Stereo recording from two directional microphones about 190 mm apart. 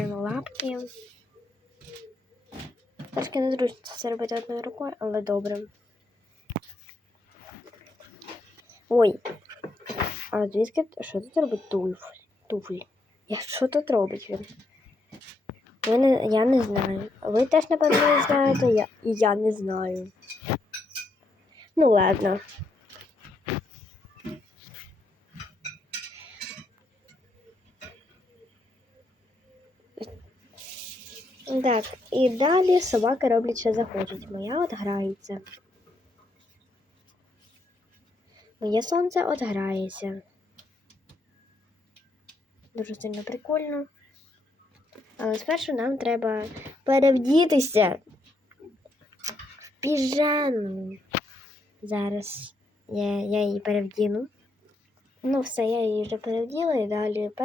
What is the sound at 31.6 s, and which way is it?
Speech, 30° right (ahead or behind).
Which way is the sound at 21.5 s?
30° right (ahead or behind).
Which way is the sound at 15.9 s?
20° right (ahead or behind).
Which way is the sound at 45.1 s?
5° left (ahead or behind).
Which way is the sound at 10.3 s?
5° right (ahead or behind).